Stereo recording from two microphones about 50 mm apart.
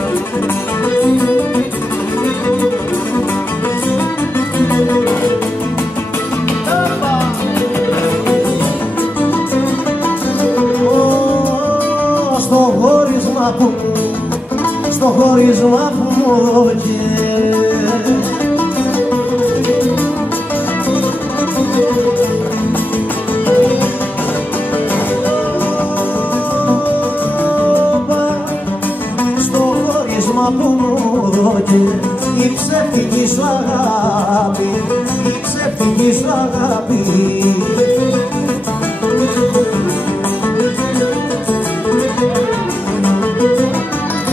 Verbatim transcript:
Στο χώρισμα που στο χώρισμα που μου στο χώρισμα που μου η ψεύτικη σου αγάπη, η ψεύτικη σου αγάπη.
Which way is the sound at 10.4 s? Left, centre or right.
Left.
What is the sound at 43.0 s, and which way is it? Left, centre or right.
Music, left.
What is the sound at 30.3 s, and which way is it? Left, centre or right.
Music, left.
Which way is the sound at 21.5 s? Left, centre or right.
Left.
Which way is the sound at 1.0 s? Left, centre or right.
Left.